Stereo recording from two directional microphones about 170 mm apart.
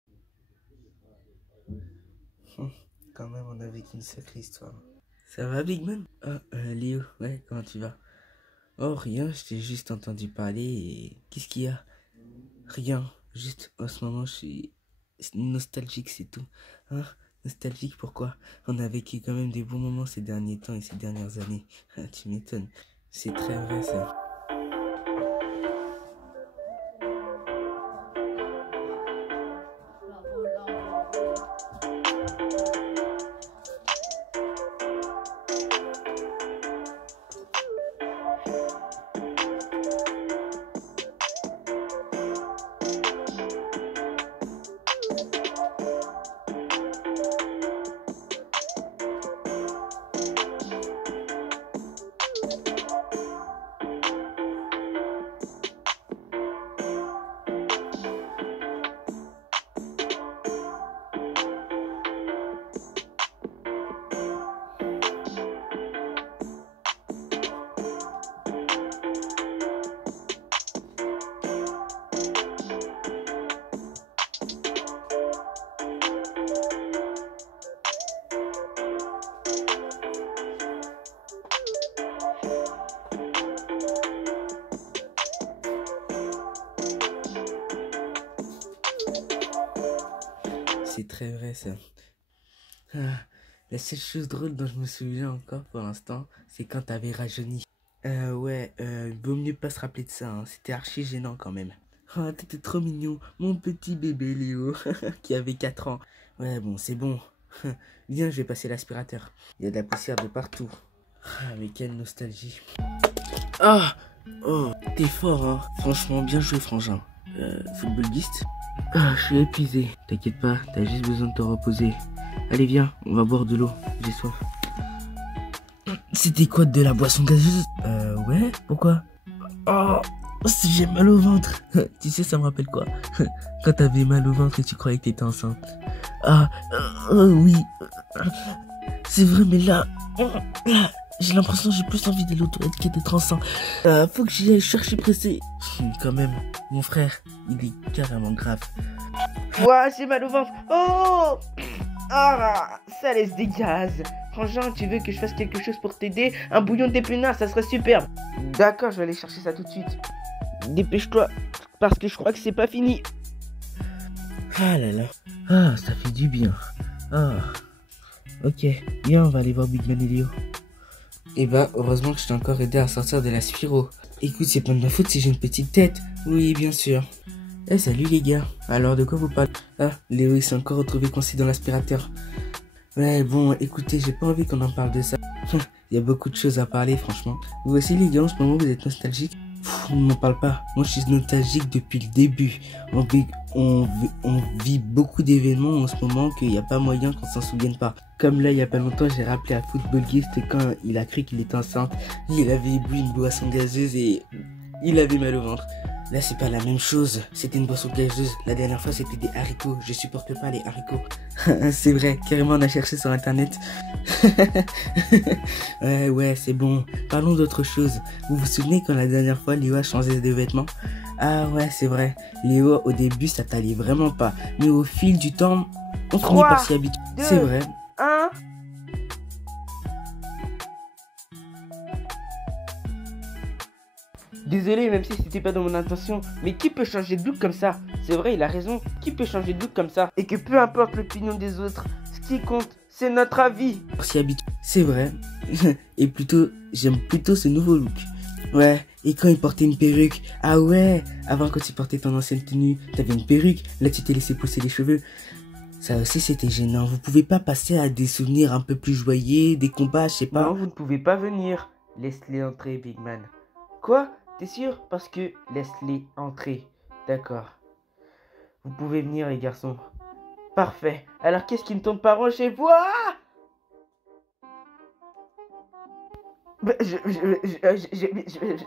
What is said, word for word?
Quand même, on a vécu une sacrée histoire. Ça va, Big Man? Ah, euh, Léo, ouais, comment tu vas? Oh, rien, je t'ai juste entendu parler et... Qu'est-ce qu'il y a? Rien, juste en ce moment, je suis nostalgique, c'est tout. Hein? Nostalgique, pourquoi? On a vécu quand même des bons moments ces derniers temps et ces dernières années. Ah, tu m'étonnes. C'est très vrai, ça. C'est très vrai, ça. Ah, la seule chose drôle dont je me souviens encore pour l'instant, c'est quand t'avais rajeuni. Euh, ouais, euh, vaut mieux pas se rappeler de ça, hein. C'était archi gênant quand même. Oh, t'étais trop mignon, mon petit bébé Léo, qui avait quatre ans. Ouais, bon, c'est bon. Viens, je vais passer l'aspirateur. Il y a de la poussière de partout. Ah, mais quelle nostalgie. Ah, oh, t'es fort, hein. Franchement, bien joué, frangin. Euh, footballiste. Ah, je suis épuisé. T'inquiète pas, t'as juste besoin de te reposer. Allez, viens, on va boire de l'eau. J'ai soif. C'était quoi, de la boisson gazeuse? Euh, ouais, pourquoi? Oh, j'ai mal au ventre. Tu sais, ça me rappelle quoi? Quand t'avais mal au ventre et tu croyais que t'étais enceinte. Ah, euh, oui. C'est vrai, mais là... là j'ai l'impression que j'ai plus envie d'aller aux toilettes que d'être enceinte. Euh, faut que j'y aille chercher pressé. Quand même, mon frère, il est carrément grave. Ouah, j'ai mal au ventre. Oh, ah, ça laisse des gaz. Frangin, tu veux que je fasse quelque chose pour t'aider? Un bouillon d'épinards, ça serait superbe. D'accord, je vais aller chercher ça tout de suite. Dépêche-toi, parce que je crois que c'est pas fini. Ah là là. Ah, ça fait du bien. Ah. Ok, viens, on va aller voir Big Man et Léo. Et bah, heureusement que je t'ai encore aidé à sortir de la spiro. Écoute, c'est pas de ma faute si j'ai une petite tête. Oui, bien sûr. Eh, salut les gars. Alors, de quoi vous parlez? Ah, Léo, il s'est encore retrouvé coincé dans l'aspirateur. Ouais, bon, écoutez, j'ai pas envie qu'on en parle de ça. Il y a beaucoup de choses à parler, franchement. Vous aussi, les gars, en ce moment, vous êtes nostalgiques? On ne m'en parle pas. Moi, je suis nostalgique depuis le début. On vit, on, on vit beaucoup d'événements en ce moment qu'il n'y a pas moyen qu'on s'en souvienne pas. Comme là, il y a pas longtemps, j'ai rappelé à Footballiste quand il a cru qu'il était enceinte. Il avait bu une boisson gazeuse et il avait mal au ventre. Là, c'est pas la même chose. C'était une boisson gazeuse. La dernière fois, c'était des haricots. Je supporte pas les haricots. C'est vrai. Carrément, on a cherché sur Internet. ouais, ouais, c'est bon. Parlons d'autre chose. Vous vous souvenez quand la dernière fois, Léo a changé de vêtements? Ah ouais, c'est vrai. Léo, au début, ça t'allait vraiment pas. Mais au fil du temps, on finit par s'y habituer. C'est vrai. un Désolé, même si c'était pas dans mon intention, mais qui peut changer de look comme ça? C'est vrai, il a raison, qui peut changer de look comme ça? Et que peu importe l'opinion des autres, ce qui compte, c'est notre avis. On s'y habitue, c'est vrai. Et plutôt, j'aime plutôt ce nouveau look. Ouais, et quand il portait une perruque, ah ouais, avant quand tu portais ton ancienne tenue, t'avais une perruque, là tu t'es laissé pousser les cheveux. Ça aussi c'était gênant, vous pouvez pas passer à des souvenirs un peu plus joyeux, des combats, je sais pas. Non, vous ne pouvez pas venir. Laisse-les entrer, Big Man. Quoi? T'es sûr? Parce que laisse-les entrer. D'accord. Vous pouvez venir, les garçons. Parfait. Alors, qu'est-ce qui ne tombe pas rond chez vous? Ah bah, je, je, je, je, je, je, je,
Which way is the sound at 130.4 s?
50° left (ahead or behind).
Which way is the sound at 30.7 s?
35° right (ahead or behind).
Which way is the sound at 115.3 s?
30° left (ahead or behind).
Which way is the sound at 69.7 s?
40° right (ahead or behind).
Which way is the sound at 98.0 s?
5° left (ahead or behind).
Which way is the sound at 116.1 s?
35° left (ahead or behind).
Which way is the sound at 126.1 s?
30° left (ahead or behind).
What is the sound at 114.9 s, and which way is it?
Speech, centre (ahead or behind).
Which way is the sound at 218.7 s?
30° left (ahead or behind).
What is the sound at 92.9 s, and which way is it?
Speech, 25° left (ahead or behind).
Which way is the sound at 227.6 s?
Centre (ahead or behind).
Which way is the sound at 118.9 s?
20° left (ahead or behind).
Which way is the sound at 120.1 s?
35° left (ahead or behind).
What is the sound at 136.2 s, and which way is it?
Speech, 10° left (ahead or behind).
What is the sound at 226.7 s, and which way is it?
Music, 25° left (ahead or behind).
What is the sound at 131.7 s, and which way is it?
Speech, 30° left (ahead or behind).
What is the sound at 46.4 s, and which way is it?
Music, 45° right (ahead or behind).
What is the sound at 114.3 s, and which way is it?
Music, centre (ahead or behind).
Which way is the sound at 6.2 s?
25° left (ahead or behind).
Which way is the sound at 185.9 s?
30° left (ahead or behind).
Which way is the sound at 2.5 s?
5° left (ahead or behind).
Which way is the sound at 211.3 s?
20° left (ahead or behind).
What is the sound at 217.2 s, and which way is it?
Speech, 30° left (ahead or behind).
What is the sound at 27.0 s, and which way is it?
Music, 40° right (ahead or behind).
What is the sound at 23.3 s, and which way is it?
Music, 30° right (ahead or behind).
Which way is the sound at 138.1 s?
25° left (ahead or behind).